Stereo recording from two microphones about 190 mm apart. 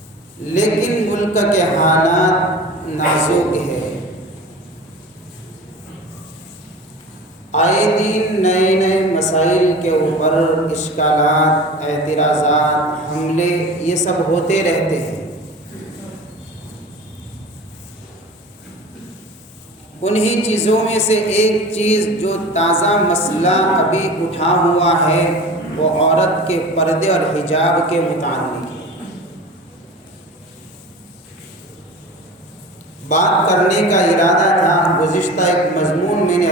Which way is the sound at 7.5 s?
40° left (ahead or behind).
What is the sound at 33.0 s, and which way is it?
Speech, 40° left (ahead or behind).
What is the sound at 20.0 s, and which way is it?
Speech, 35° left (ahead or behind).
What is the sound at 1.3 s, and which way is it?
Mantra, 40° left (ahead or behind).